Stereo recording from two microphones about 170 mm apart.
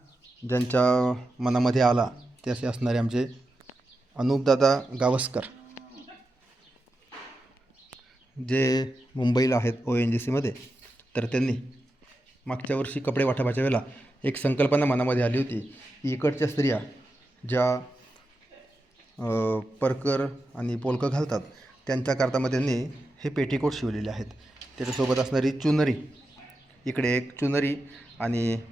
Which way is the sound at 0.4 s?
10° left (ahead or behind).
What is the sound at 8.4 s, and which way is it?
A man's voice, 10° left (ahead or behind).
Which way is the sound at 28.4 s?
15° right (ahead or behind).